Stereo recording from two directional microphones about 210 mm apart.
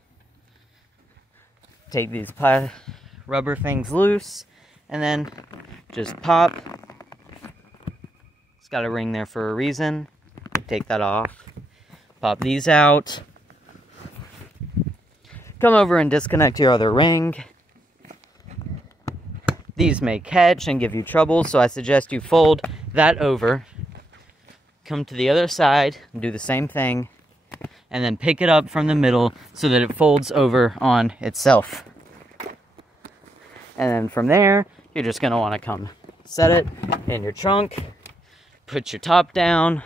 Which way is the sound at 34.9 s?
Centre (ahead or behind).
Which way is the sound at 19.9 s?
5° right (ahead or behind).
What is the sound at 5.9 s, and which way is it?
Speech, centre (ahead or behind).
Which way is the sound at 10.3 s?
15° left (ahead or behind).